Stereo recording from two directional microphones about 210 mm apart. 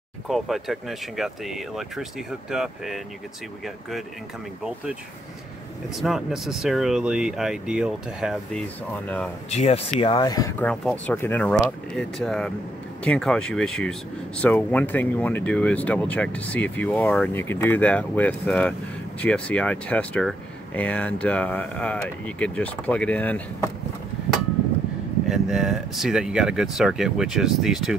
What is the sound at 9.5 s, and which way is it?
Speech, 30° left (ahead or behind).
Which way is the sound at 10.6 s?
5° left (ahead or behind).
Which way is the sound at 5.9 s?
Centre (ahead or behind).